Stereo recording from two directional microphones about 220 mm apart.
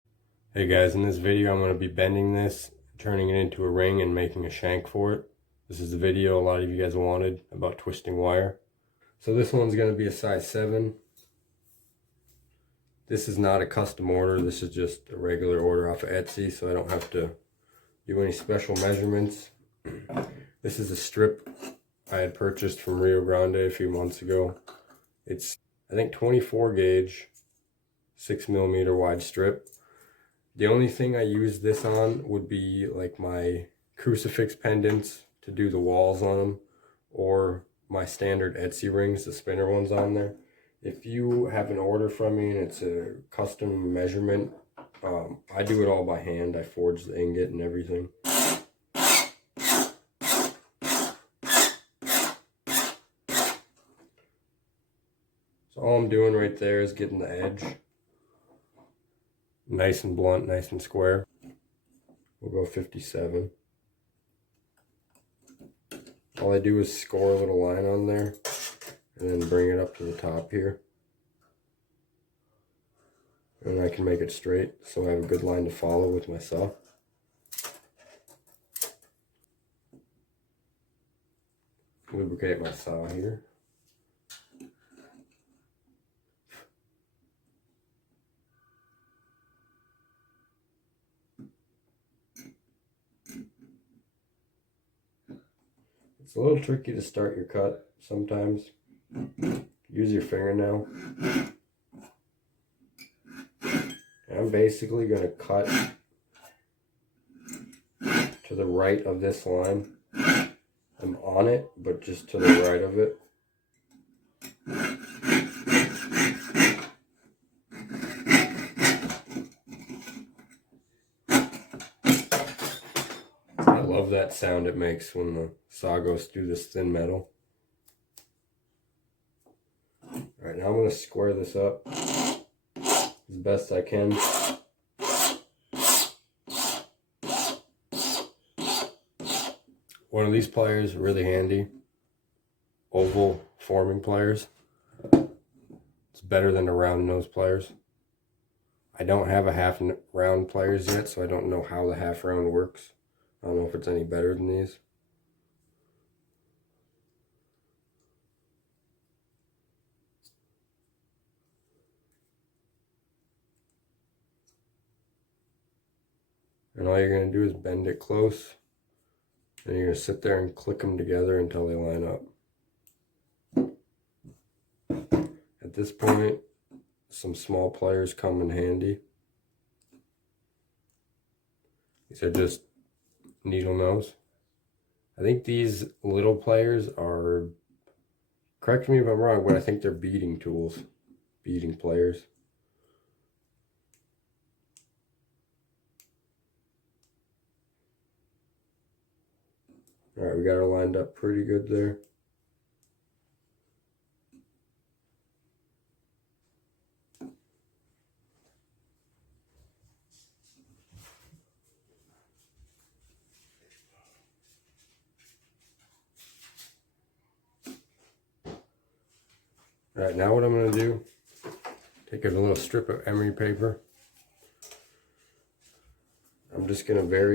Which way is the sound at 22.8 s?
40° left (ahead or behind).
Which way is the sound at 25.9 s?
40° left (ahead or behind).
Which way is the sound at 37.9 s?
50° left (ahead or behind).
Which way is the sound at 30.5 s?
50° left (ahead or behind).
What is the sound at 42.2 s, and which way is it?
Speech, 35° left (ahead or behind).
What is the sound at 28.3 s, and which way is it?
Speech, 40° left (ahead or behind).